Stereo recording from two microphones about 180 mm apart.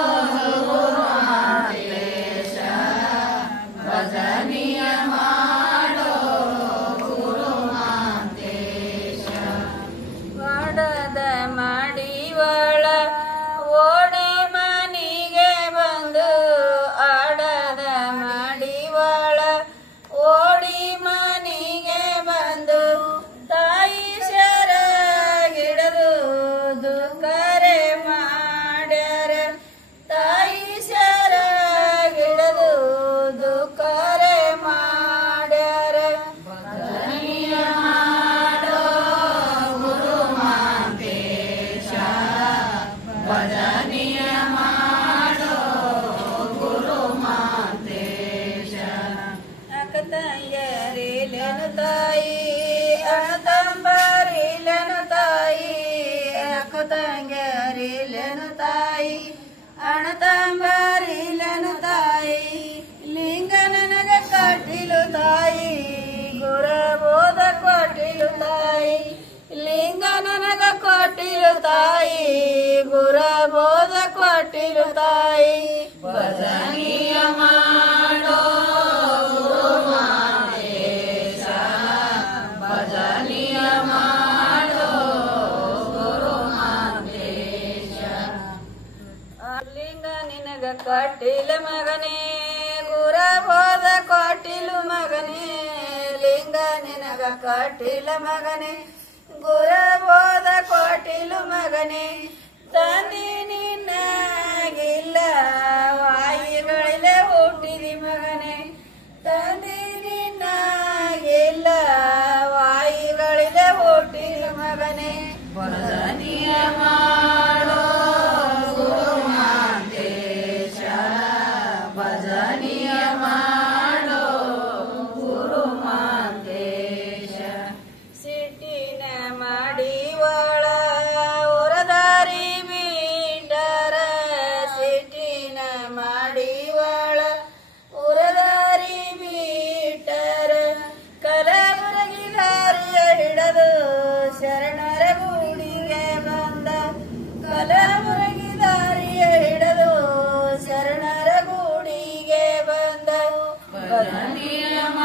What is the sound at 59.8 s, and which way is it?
Music, centre (ahead or behind).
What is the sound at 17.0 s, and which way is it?
Music, centre (ahead or behind).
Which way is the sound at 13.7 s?
Centre (ahead or behind).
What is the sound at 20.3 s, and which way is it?
Female singing, 15° right (ahead or behind).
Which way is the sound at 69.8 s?
5° right (ahead or behind).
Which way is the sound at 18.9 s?
10° right (ahead or behind).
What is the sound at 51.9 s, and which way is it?
Chant, 20° left (ahead or behind).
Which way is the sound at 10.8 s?
5° left (ahead or behind).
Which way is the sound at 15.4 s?
Centre (ahead or behind).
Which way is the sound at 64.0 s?
25° right (ahead or behind).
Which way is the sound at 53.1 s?
15° left (ahead or behind).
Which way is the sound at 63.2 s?
25° right (ahead or behind).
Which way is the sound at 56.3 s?
Centre (ahead or behind).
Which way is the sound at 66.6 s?
10° right (ahead or behind).